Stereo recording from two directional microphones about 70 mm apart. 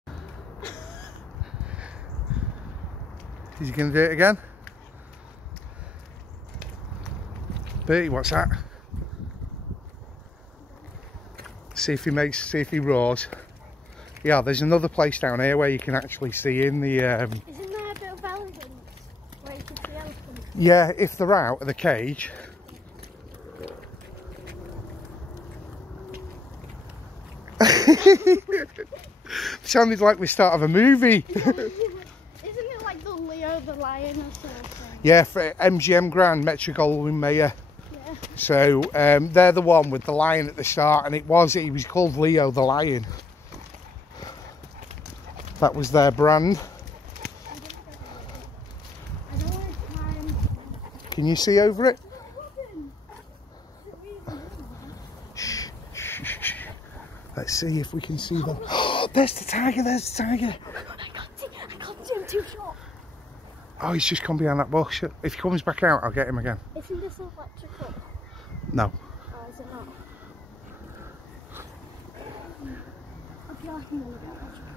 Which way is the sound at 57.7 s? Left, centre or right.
Left.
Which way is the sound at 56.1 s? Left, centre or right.
Left.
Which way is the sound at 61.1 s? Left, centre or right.
Right.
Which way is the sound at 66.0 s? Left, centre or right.
Right.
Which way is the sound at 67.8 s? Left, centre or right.
Centre.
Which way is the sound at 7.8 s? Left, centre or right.
Centre.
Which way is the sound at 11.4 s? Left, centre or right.
Centre.